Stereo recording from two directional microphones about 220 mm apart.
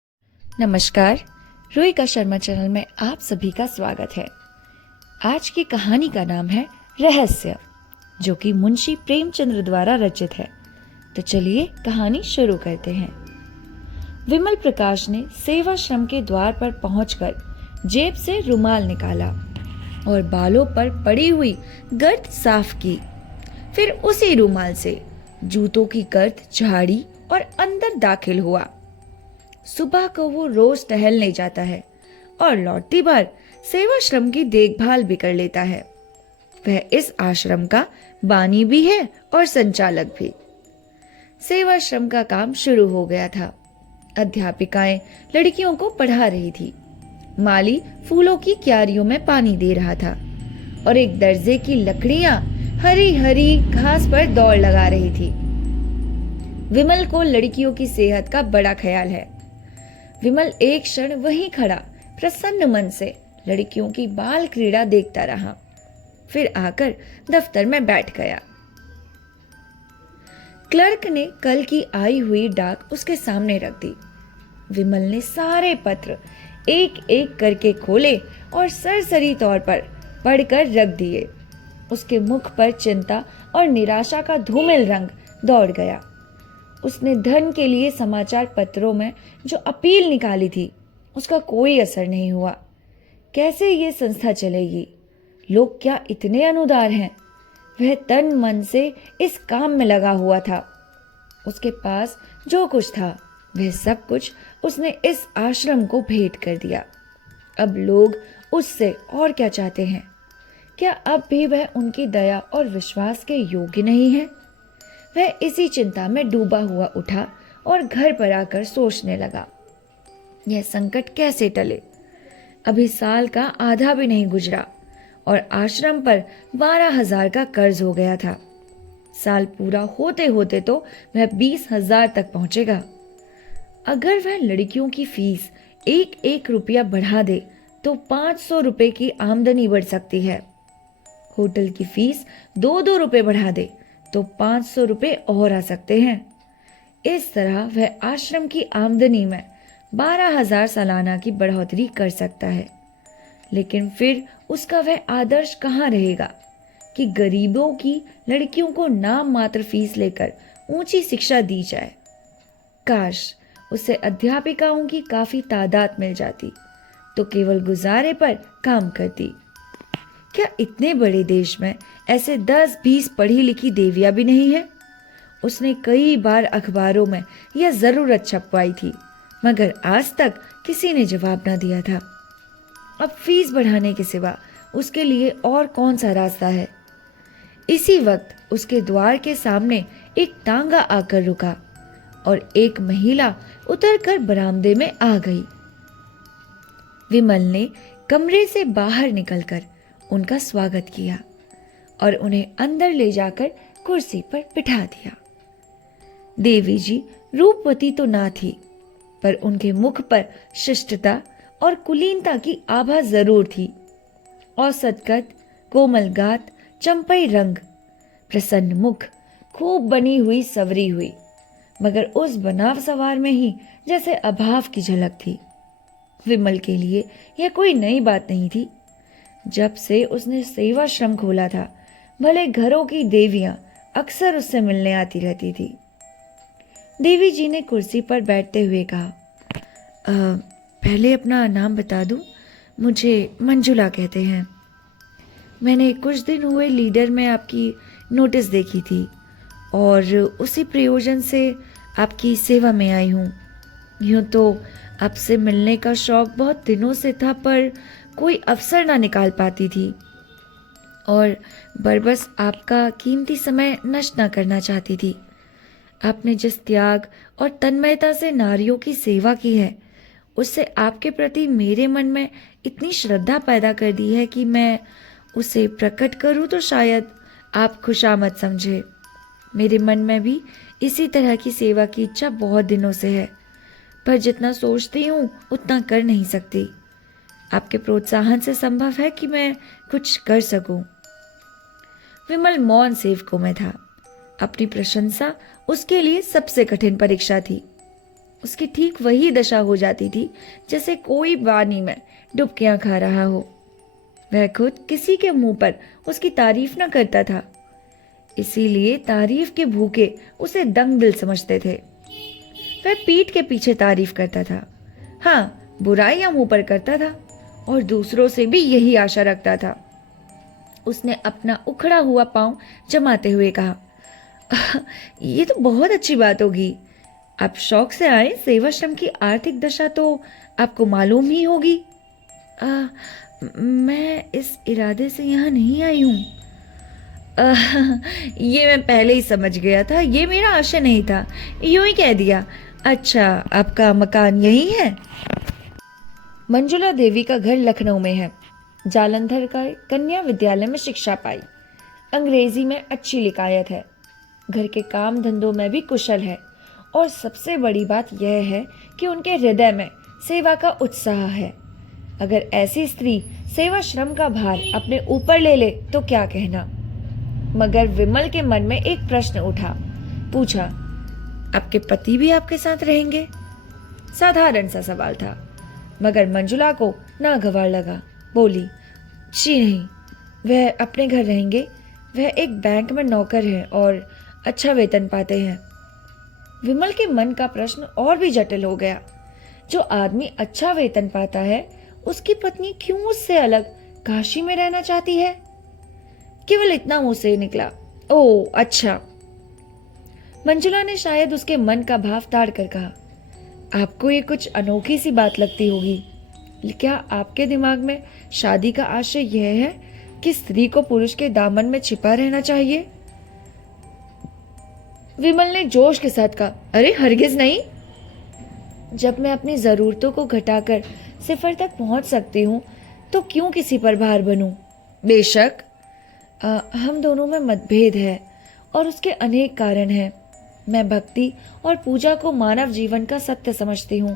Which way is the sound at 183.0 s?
45° left (ahead or behind).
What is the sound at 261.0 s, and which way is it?
Speech, 55° left (ahead or behind).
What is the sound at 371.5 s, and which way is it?
A woman's voice, 55° left (ahead or behind).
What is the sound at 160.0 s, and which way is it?
Speech, 45° left (ahead or behind).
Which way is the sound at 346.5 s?
30° left (ahead or behind).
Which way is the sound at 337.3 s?
55° left (ahead or behind).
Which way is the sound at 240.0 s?
55° left (ahead or behind).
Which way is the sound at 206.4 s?
45° left (ahead or behind).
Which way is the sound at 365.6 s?
30° left (ahead or behind).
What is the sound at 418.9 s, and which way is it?
A woman's voice, 35° left (ahead or behind).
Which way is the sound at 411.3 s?
35° left (ahead or behind).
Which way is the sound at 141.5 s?
45° left (ahead or behind).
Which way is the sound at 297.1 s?
55° left (ahead or behind).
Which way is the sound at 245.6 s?
55° left (ahead or behind).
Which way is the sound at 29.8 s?
40° left (ahead or behind).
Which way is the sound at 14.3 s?
25° left (ahead or behind).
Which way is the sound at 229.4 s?
40° left (ahead or behind).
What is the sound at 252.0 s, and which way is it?
A woman's voice, 55° left (ahead or behind).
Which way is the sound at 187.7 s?
45° left (ahead or behind).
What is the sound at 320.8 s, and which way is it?
A woman's voice, 50° left (ahead or behind).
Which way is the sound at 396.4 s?
35° left (ahead or behind).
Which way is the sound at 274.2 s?
55° left (ahead or behind).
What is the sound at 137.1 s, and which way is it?
Speech, 45° left (ahead or behind).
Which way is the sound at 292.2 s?
50° left (ahead or behind).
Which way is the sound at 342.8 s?
50° left (ahead or behind).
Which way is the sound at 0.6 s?
45° left (ahead or behind).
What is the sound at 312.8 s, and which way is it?
Speech, 45° left (ahead or behind).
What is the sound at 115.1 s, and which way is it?
Speech, 35° left (ahead or behind).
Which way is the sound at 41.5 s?
40° left (ahead or behind).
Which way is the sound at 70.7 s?
40° left (ahead or behind).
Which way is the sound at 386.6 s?
35° left (ahead or behind).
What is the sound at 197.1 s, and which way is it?
A woman's voice, 45° left (ahead or behind).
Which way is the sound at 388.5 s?
40° left (ahead or behind).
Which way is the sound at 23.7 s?
45° left (ahead or behind).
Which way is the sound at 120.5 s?
40° left (ahead or behind).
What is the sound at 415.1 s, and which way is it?
A woman's voice, 35° left (ahead or behind).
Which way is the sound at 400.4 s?
40° left (ahead or behind).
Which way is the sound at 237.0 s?
35° left (ahead or behind).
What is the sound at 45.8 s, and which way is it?
A woman's voice, 40° left (ahead or behind).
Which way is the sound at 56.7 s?
35° left (ahead or behind).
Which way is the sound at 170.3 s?
45° left (ahead or behind).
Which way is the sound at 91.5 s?
30° left (ahead or behind).